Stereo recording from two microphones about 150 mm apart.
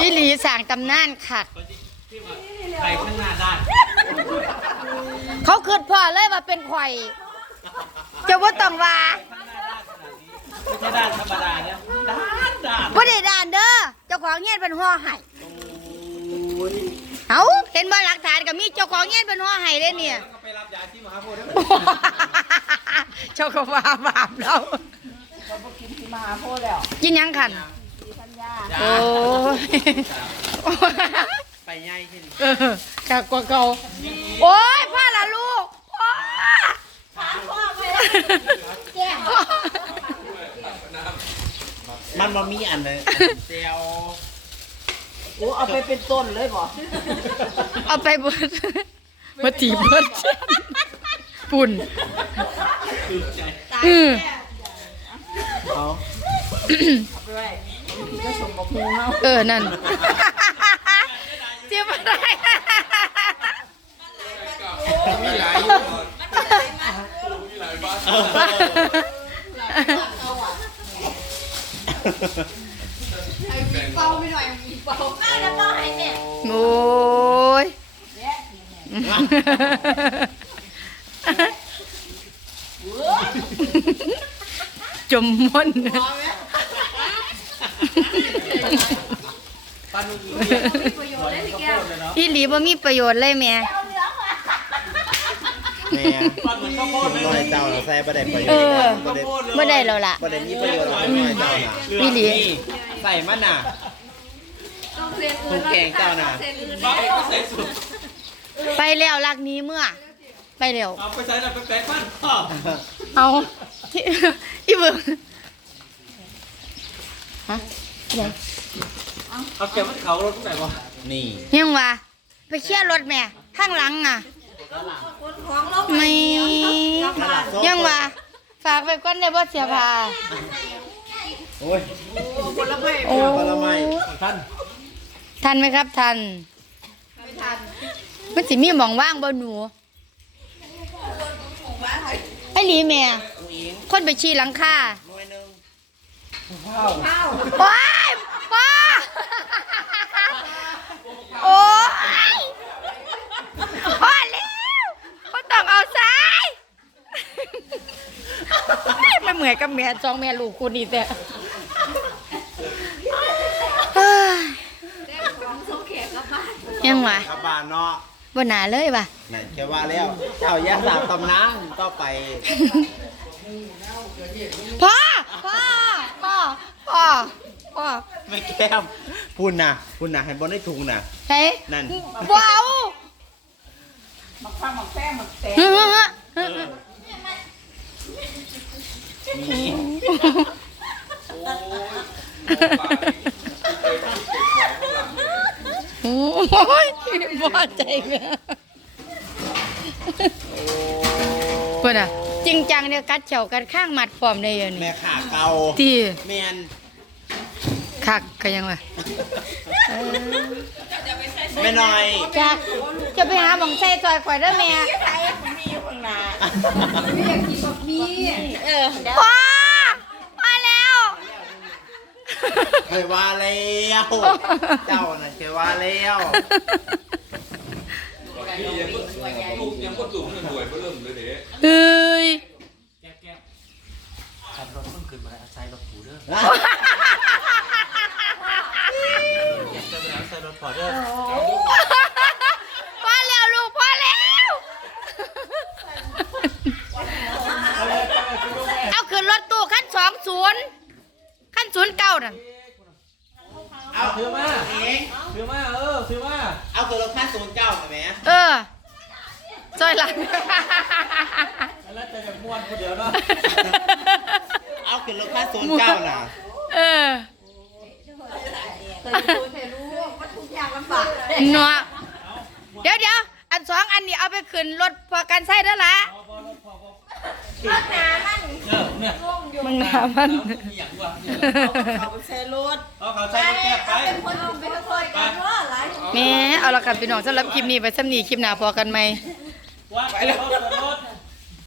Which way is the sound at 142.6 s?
45° right (ahead or behind).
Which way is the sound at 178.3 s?
20° left (ahead or behind).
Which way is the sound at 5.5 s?
45° right (ahead or behind).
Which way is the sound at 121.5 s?
20° right (ahead or behind).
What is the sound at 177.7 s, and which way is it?
A woman's voice, 30° right (ahead or behind).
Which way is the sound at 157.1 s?
5° right (ahead or behind).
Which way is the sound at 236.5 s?
10° right (ahead or behind).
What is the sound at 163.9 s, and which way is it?
Laughter, 15° right (ahead or behind).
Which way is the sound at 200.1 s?
70° right (ahead or behind).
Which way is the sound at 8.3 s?
15° right (ahead or behind).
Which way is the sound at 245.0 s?
20° right (ahead or behind).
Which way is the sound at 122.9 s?
10° right (ahead or behind).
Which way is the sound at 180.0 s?
50° left (ahead or behind).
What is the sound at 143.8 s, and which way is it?
Speech, 35° right (ahead or behind).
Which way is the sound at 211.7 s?
45° left (ahead or behind).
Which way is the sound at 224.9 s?
35° left (ahead or behind).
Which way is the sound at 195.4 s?
25° right (ahead or behind).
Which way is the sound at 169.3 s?
45° left (ahead or behind).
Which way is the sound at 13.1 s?
30° right (ahead or behind).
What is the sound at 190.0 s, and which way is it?
Speech, 35° left (ahead or behind).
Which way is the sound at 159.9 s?
30° right (ahead or behind).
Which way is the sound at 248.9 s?
5° right (ahead or behind).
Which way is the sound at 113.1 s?
15° left (ahead or behind).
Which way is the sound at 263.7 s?
Centre (ahead or behind).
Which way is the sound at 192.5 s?
10° right (ahead or behind).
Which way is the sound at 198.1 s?
55° right (ahead or behind).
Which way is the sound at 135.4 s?
30° right (ahead or behind).